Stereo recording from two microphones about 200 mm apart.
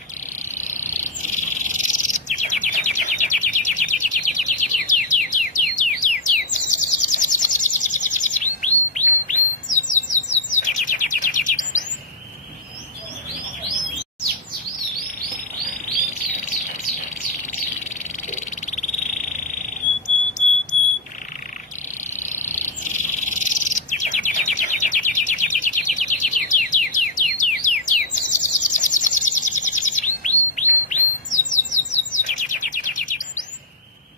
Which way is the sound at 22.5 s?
40° left (ahead or behind).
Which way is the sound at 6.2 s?
40° left (ahead or behind).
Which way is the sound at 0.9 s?
40° left (ahead or behind).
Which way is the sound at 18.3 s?
35° left (ahead or behind).